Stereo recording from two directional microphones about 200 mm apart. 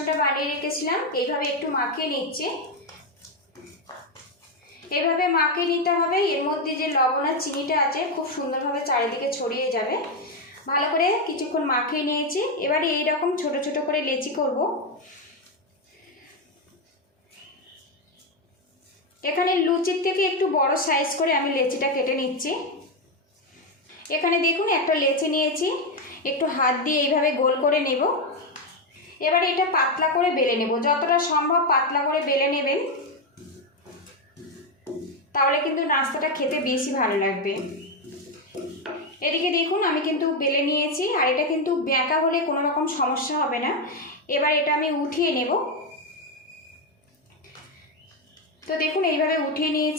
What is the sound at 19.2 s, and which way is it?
A woman's voice, 45° left (ahead or behind).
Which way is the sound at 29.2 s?
45° left (ahead or behind).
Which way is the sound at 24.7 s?
45° left (ahead or behind).